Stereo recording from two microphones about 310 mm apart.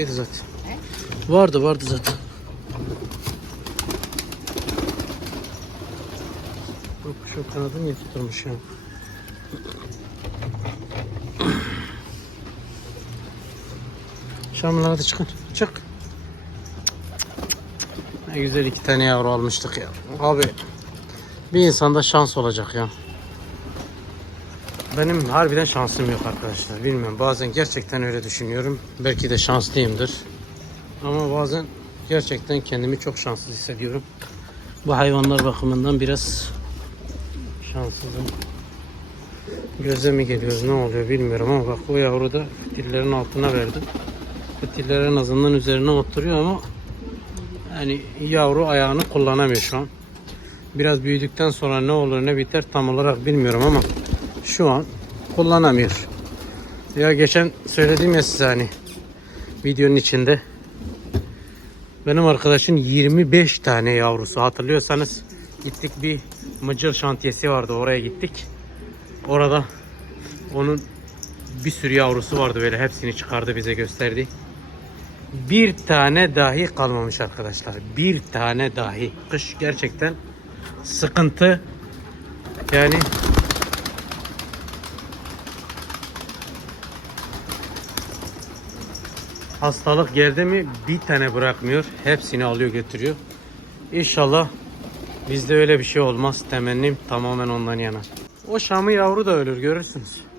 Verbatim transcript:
zaten. He? Vardı vardı zaten. Bak şu kanadı niye tutulmuş ya? Şamlar hadi çıkın. Çık. Ne güzel iki tane yavru almıştık ya. Abi bir insanda şans olacak ya. Benim harbiden şansım yok arkadaşlar. Bilmiyorum, bazen gerçekten öyle düşünüyorum. Belki de şanslıyımdır. Ama bazen gerçekten kendimi çok şanssız hissediyorum. Bu hayvanlar bakımından biraz şanssızım. Göze mi geliyoruz, ne oluyor bilmiyorum ama bak o yavru da fitillerin altına verdim. Fitiller en azından üzerine oturuyor ama yani yavru ayağını kullanamıyor şu an. Biraz büyüdükten sonra ne olur ne biter tam olarak bilmiyorum ama şu an kullanamıyor. Ya geçen söyledim ya size hani videonun içinde benim arkadaşın yirmi beş tane yavrusu, hatırlıyorsanız gittik bir mıcır şantiyesi vardı, oraya gittik. Orada onun bir sürü yavrusu vardı, böyle hepsini çıkardı bize gösterdi. Bir tane dahi kalmamış arkadaşlar. Bir tane dahi. Kış gerçekten sıkıntı. Yani hastalık geldi mi bir tane bırakmıyor. Hepsini alıyor götürüyor. İnşallah bizde öyle bir şey olmaz. Temennim tamamen ondan yana. O Şam'ı yavru da ölür, görürsünüz.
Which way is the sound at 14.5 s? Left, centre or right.
Centre.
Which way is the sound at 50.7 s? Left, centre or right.
Centre.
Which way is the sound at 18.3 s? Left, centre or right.
Centre.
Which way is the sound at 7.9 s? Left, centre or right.
Centre.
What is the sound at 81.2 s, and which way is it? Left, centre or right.
Speech, centre.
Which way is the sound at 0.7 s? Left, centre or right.
Left.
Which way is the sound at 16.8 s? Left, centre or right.
Centre.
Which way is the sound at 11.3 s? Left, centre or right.
Centre.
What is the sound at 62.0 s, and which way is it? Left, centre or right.
A man's voice, centre.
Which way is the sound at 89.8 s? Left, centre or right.
Centre.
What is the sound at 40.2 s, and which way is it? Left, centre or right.
Speech, centre.